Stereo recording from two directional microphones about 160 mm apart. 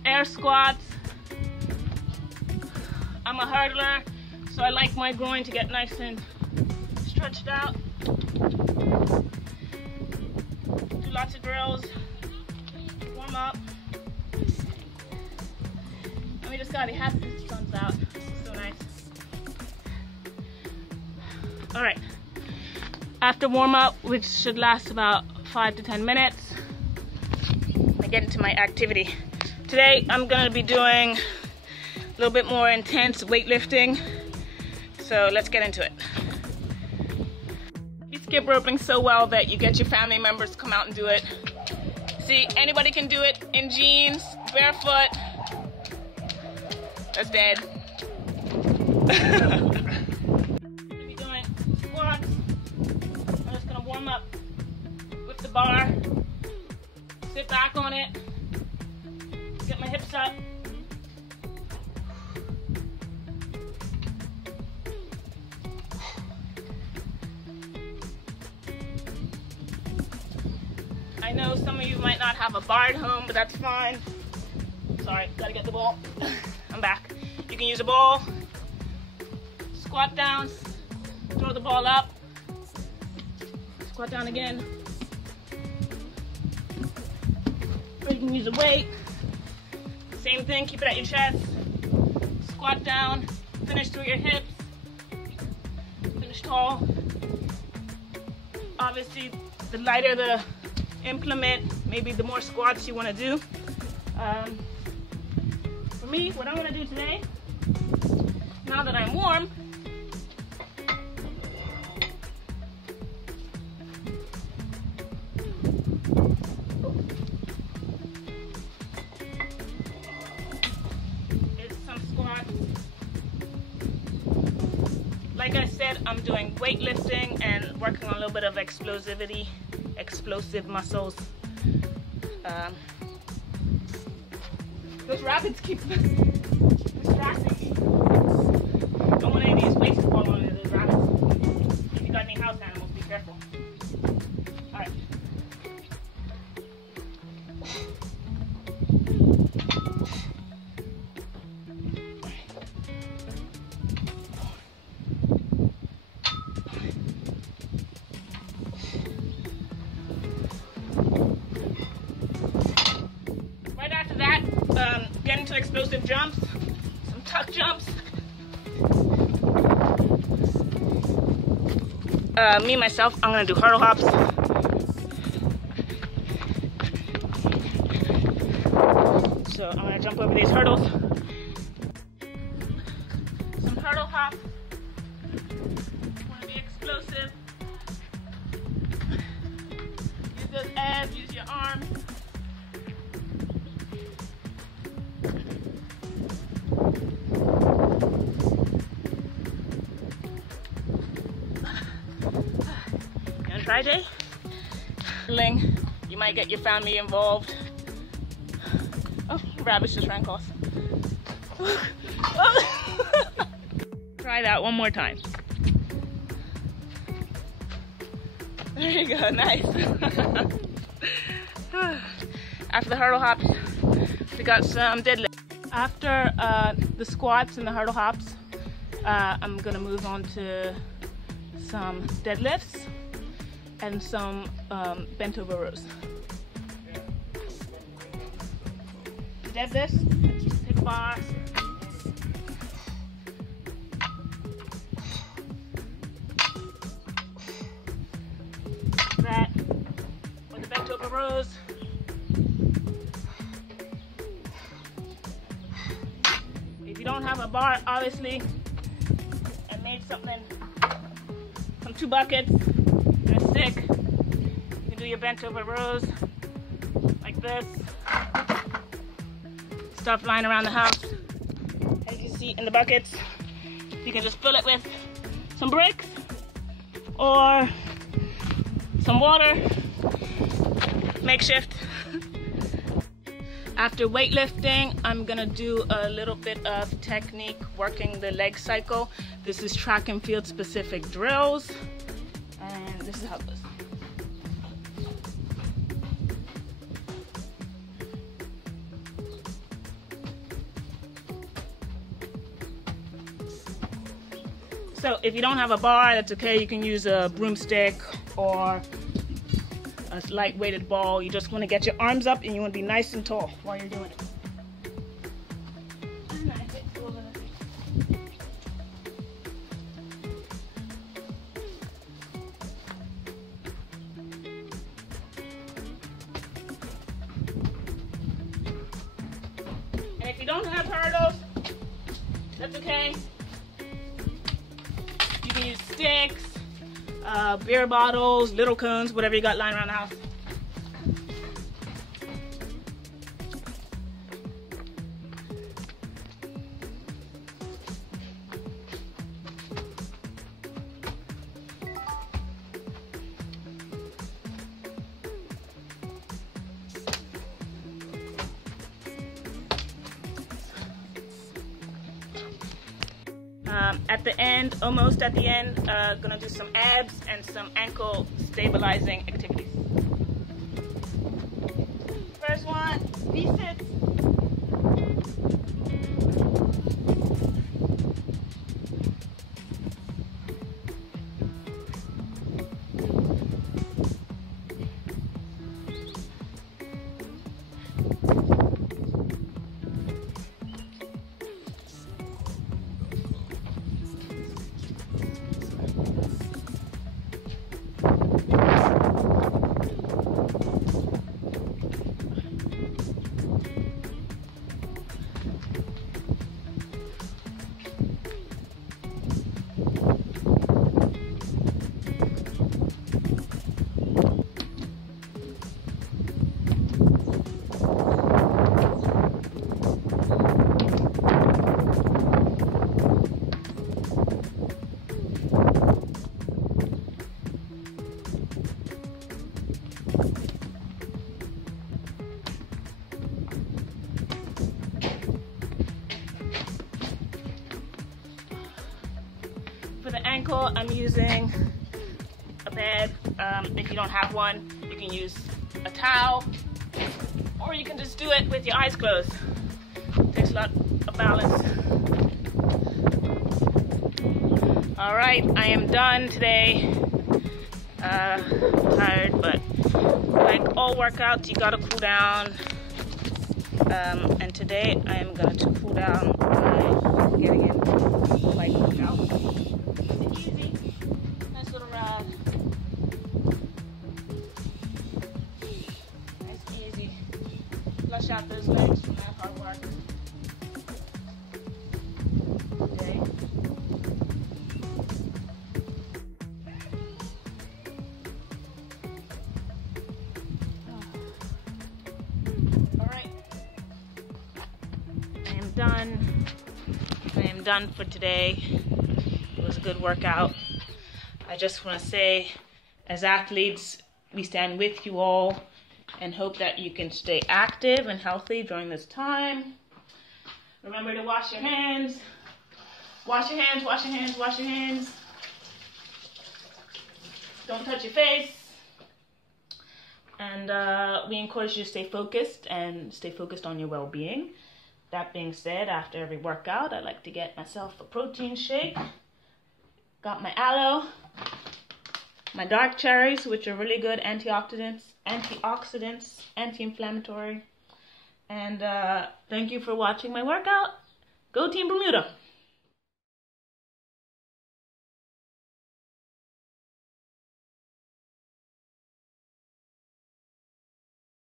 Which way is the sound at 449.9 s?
Centre (ahead or behind).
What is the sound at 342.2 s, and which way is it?
Music, centre (ahead or behind).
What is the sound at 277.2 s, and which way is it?
Speech, 45° left (ahead or behind).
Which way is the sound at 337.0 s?
Centre (ahead or behind).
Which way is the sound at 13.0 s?
Centre (ahead or behind).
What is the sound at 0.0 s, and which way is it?
Speech, 5° right (ahead or behind).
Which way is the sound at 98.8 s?
Centre (ahead or behind).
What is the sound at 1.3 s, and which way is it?
Music, centre (ahead or behind).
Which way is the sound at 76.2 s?
25° right (ahead or behind).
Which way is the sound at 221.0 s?
15° left (ahead or behind).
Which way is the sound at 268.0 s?
20° right (ahead or behind).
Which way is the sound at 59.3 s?
Centre (ahead or behind).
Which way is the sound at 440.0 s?
10° right (ahead or behind).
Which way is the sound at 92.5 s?
Centre (ahead or behind).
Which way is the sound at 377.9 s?
Centre (ahead or behind).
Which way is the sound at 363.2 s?
10° right (ahead or behind).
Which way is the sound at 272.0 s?
25° left (ahead or behind).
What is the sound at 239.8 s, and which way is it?
Music, centre (ahead or behind).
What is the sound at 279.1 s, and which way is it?
Speech, 40° left (ahead or behind).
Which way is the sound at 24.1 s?
15° right (ahead or behind).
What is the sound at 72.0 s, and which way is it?
Speech, 5° right (ahead or behind).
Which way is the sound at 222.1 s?
Centre (ahead or behind).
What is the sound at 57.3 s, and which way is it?
Music, centre (ahead or behind).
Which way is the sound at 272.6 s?
50° left (ahead or behind).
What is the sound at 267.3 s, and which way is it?
Music, 5° right (ahead or behind).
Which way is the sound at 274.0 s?
15° left (ahead or behind).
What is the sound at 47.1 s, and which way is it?
Speech, 25° right (ahead or behind).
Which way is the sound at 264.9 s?
5° right (ahead or behind).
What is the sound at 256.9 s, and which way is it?
Music, centre (ahead or behind).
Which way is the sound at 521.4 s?
Centre (ahead or behind).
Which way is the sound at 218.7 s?
25° left (ahead or behind).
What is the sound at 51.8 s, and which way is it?
Music, centre (ahead or behind).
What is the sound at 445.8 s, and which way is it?
Speech, 5° right (ahead or behind).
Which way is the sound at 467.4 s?
20° right (ahead or behind).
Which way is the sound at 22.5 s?
5° right (ahead or behind).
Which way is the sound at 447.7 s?
5° right (ahead or behind).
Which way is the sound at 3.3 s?
5° right (ahead or behind).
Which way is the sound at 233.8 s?
Centre (ahead or behind).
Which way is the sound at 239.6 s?
5° left (ahead or behind).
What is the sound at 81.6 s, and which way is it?
Speech, centre (ahead or behind).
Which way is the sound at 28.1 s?
Centre (ahead or behind).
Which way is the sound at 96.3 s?
Centre (ahead or behind).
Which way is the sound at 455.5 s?
5° right (ahead or behind).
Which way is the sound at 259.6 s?
20° right (ahead or behind).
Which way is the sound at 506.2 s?
10° left (ahead or behind).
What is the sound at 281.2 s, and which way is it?
Music, centre (ahead or behind).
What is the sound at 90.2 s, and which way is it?
Speech, 5° right (ahead or behind).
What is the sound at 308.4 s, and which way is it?
Speech, 20° right (ahead or behind).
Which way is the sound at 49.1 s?
25° right (ahead or behind).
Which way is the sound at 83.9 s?
Centre (ahead or behind).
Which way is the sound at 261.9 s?
10° right (ahead or behind).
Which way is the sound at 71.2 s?
10° right (ahead or behind).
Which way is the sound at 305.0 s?
10° right (ahead or behind).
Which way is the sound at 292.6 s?
Centre (ahead or behind).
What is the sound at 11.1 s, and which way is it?
Speech, centre (ahead or behind).